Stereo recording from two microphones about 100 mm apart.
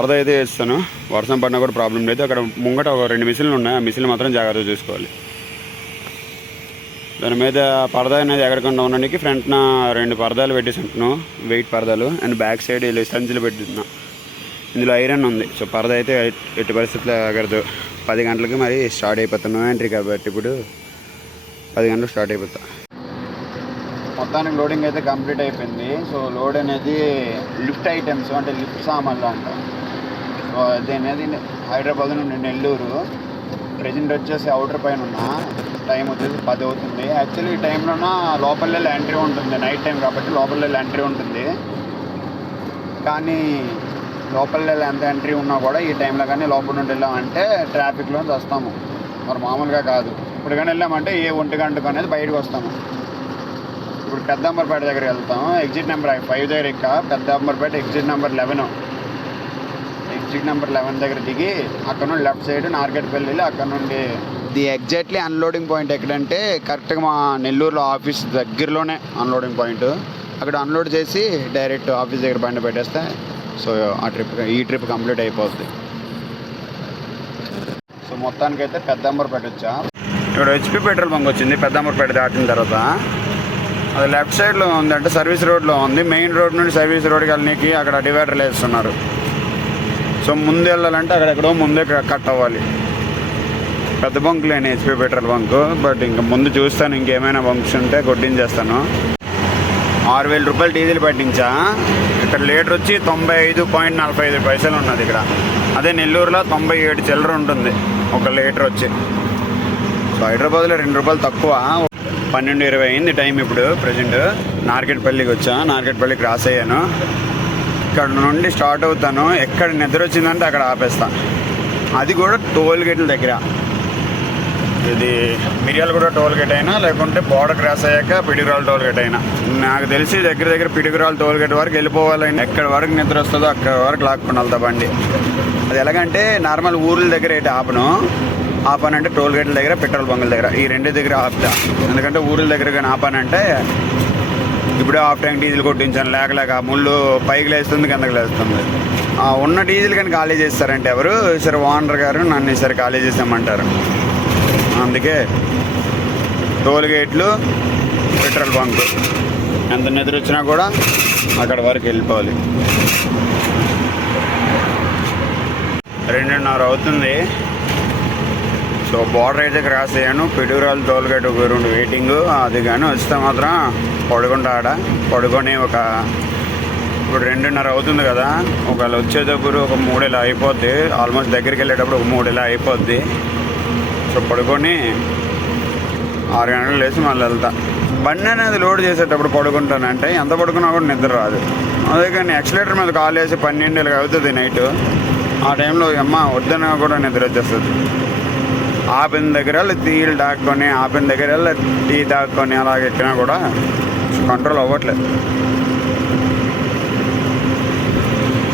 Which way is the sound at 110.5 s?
40° left (ahead or behind).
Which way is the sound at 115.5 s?
70° left (ahead or behind).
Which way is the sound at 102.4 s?
20° left (ahead or behind).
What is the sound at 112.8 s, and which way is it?
Speech, 10° left (ahead or behind).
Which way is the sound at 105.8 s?
15° left (ahead or behind).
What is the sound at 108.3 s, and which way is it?
Speech, 30° left (ahead or behind).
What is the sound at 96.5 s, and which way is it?
Speech, 15° left (ahead or behind).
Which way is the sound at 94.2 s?
25° left (ahead or behind).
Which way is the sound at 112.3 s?
Centre (ahead or behind).